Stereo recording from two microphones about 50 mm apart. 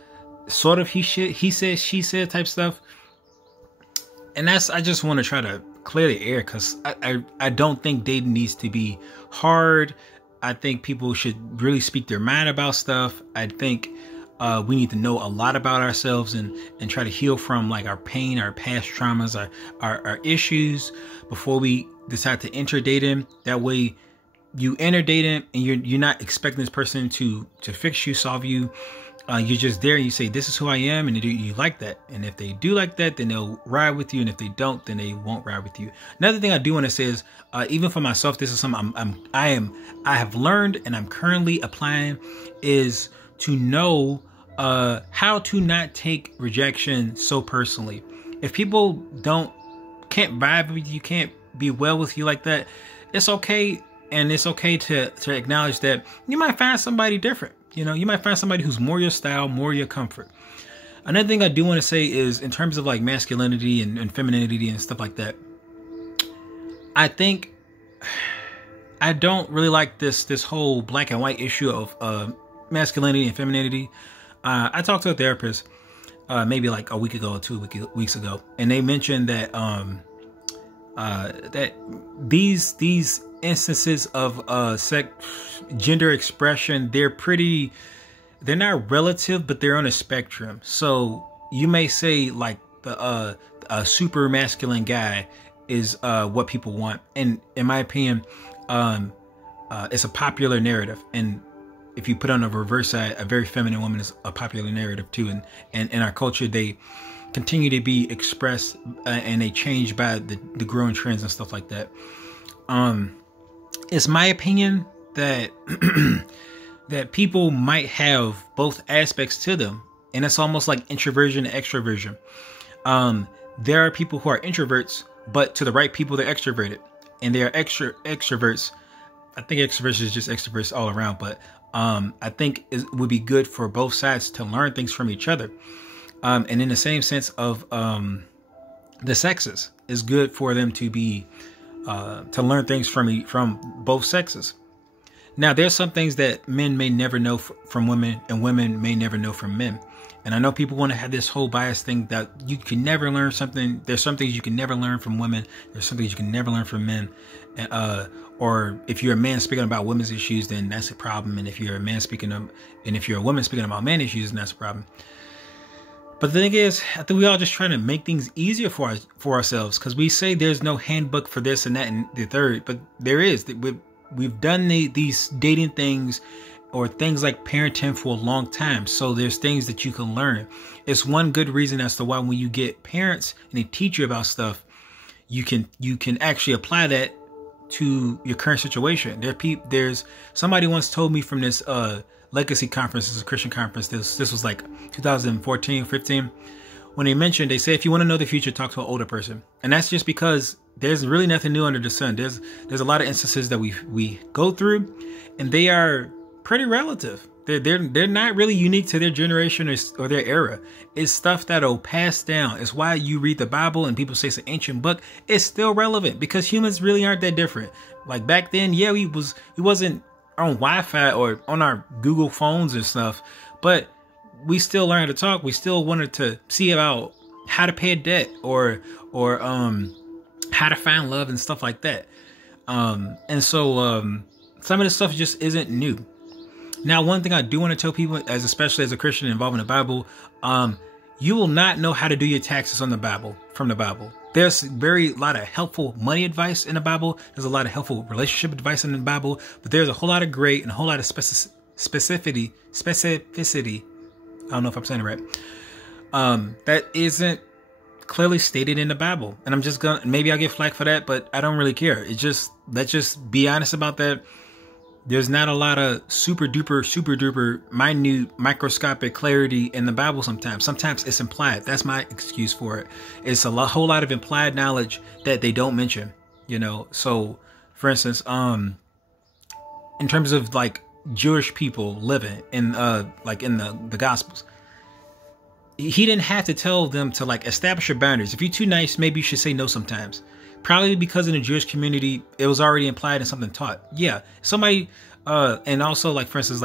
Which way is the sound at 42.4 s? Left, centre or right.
Left.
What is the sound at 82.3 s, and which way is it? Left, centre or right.
Speech, left.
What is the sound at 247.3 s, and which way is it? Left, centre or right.
Speech, left.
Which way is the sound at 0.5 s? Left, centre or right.
Left.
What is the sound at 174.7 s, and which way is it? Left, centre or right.
Speech, left.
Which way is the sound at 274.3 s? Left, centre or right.
Left.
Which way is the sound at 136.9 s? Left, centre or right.
Left.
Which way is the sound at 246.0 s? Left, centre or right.
Left.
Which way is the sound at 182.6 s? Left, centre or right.
Left.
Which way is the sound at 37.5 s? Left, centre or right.
Left.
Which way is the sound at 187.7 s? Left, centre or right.
Left.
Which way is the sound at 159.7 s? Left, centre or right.
Left.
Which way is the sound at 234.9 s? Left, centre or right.
Left.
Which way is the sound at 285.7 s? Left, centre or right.
Left.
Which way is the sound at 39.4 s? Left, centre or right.
Left.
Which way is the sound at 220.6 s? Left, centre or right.
Left.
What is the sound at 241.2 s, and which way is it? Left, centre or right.
Speech, left.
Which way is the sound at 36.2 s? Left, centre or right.
Left.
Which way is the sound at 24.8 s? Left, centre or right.
Centre.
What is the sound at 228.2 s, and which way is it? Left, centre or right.
Speech, left.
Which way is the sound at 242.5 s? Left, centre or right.
Left.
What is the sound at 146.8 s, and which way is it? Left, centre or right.
Speech, left.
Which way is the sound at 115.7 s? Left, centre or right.
Left.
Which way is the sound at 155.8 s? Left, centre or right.
Left.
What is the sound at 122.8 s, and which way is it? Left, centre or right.
Speech, centre.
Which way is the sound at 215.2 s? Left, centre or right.
Left.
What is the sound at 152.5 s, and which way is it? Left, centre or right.
Speech, left.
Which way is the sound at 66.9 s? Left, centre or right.
Left.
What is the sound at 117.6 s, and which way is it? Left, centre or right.
Speech, centre.